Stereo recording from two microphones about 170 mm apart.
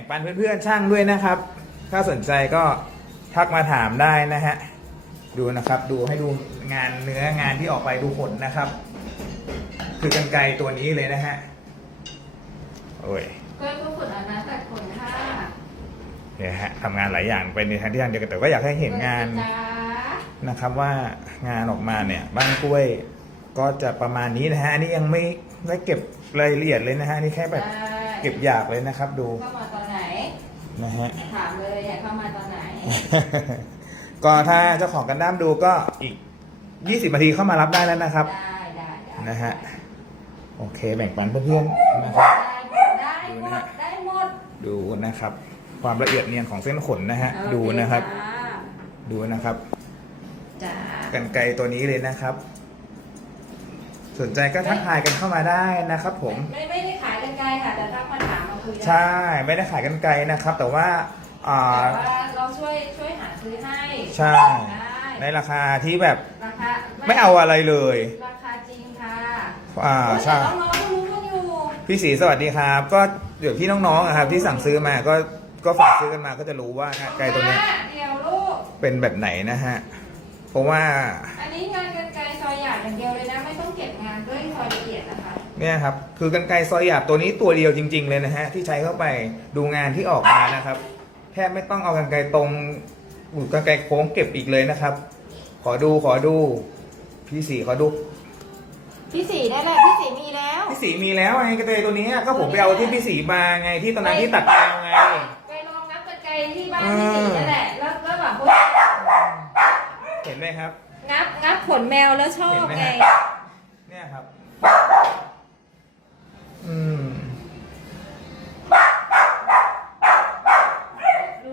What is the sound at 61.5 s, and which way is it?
Speech, 15° right (ahead or behind).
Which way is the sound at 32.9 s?
30° right (ahead or behind).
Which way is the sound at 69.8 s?
15° right (ahead or behind).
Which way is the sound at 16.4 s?
15° right (ahead or behind).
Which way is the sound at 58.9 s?
15° right (ahead or behind).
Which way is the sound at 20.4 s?
10° right (ahead or behind).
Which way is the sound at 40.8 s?
20° right (ahead or behind).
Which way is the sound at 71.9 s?
15° right (ahead or behind).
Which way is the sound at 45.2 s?
30° left (ahead or behind).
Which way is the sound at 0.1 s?
10° right (ahead or behind).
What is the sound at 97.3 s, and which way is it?
Speech, 10° right (ahead or behind).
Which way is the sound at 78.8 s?
5° right (ahead or behind).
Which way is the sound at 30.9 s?
30° right (ahead or behind).